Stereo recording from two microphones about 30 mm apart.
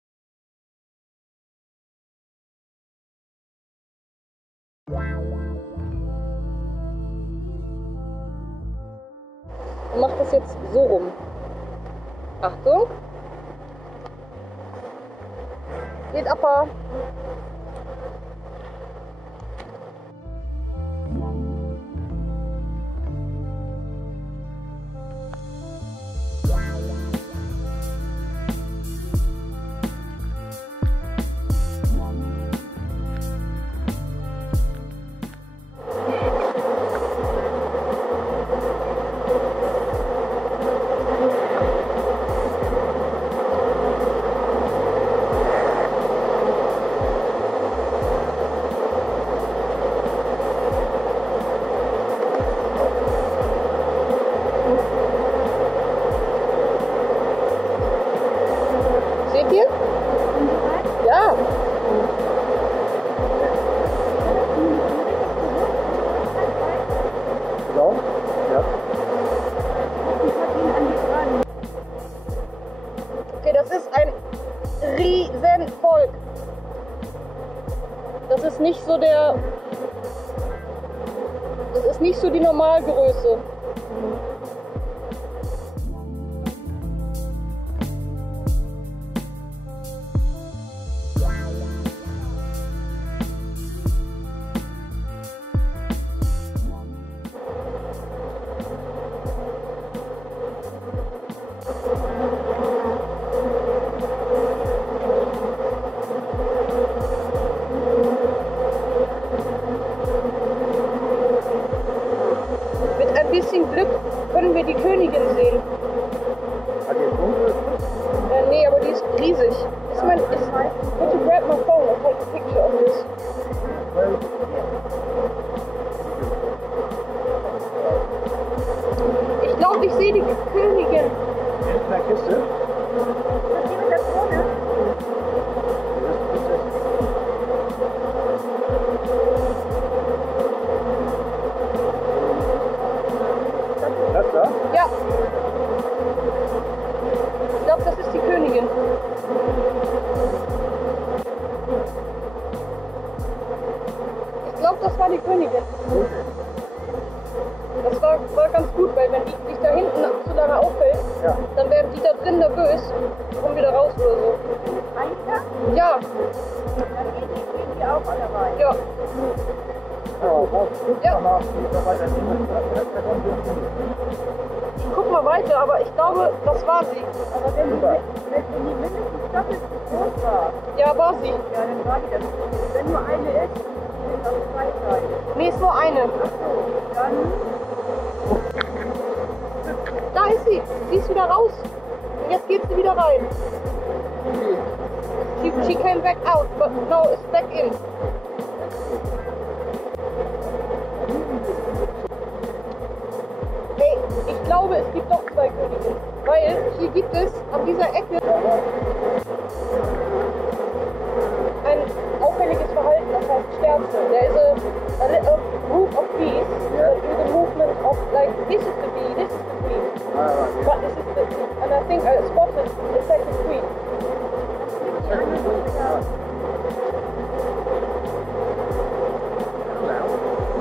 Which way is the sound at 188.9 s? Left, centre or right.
Centre.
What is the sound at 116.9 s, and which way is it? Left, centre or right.
Music, centre.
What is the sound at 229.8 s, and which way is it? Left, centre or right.
Music, centre.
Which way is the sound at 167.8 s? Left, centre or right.
Centre.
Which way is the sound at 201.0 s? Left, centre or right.
Centre.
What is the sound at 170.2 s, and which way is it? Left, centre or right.
Speech, centre.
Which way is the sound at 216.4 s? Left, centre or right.
Centre.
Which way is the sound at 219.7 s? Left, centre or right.
Centre.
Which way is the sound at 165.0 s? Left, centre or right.
Centre.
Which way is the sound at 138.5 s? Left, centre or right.
Centre.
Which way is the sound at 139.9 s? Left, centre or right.
Centre.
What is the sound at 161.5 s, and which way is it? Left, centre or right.
Music, centre.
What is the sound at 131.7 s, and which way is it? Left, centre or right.
Music, centre.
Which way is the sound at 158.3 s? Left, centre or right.
Centre.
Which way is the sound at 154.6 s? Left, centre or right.
Centre.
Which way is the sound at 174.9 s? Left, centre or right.
Centre.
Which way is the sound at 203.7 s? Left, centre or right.
Centre.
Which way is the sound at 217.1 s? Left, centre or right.
Centre.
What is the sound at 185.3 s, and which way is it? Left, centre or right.
Music, centre.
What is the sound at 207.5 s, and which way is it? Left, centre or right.
Speech, centre.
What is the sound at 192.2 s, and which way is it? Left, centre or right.
Music, centre.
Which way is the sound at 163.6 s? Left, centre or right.
Centre.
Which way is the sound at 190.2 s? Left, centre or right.
Centre.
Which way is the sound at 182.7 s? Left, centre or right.
Centre.